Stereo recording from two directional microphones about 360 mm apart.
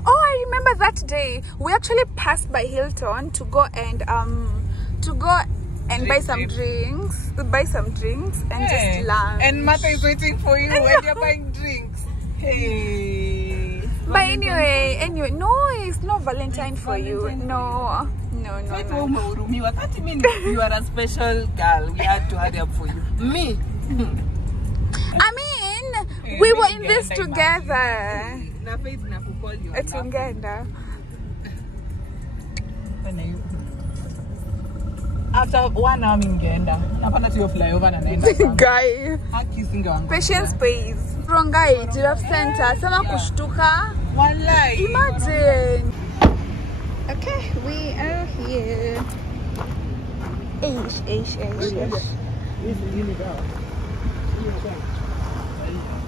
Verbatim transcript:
Oh, I remember that day. We actually passed by Hilton to go and um to go and buy some drinks, to buy some drinks and hey. just lunch. And Martha is waiting for you when you're buying drinks. Hey. But anyway, anyway, no, it's not Valentine it's for Valentine you. No, no, no, no. no. That means you are a special girl. We had to hurry up for you. Me. I mean, hey, we were in this together. It's Uganda. After one hour in Uganda, I'm fly over and guy. Patience, please. Wrong guy, giraffe center. Sama kushtuka. One lie. Imagine. Okay, we are here. Ish, ish, ish, ish.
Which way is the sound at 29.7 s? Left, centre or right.
Centre.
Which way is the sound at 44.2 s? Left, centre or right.
Left.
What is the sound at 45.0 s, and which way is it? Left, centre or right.
Speech, centre.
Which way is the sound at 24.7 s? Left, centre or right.
Centre.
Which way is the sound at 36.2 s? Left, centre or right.
Centre.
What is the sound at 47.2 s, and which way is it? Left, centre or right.
Speech, centre.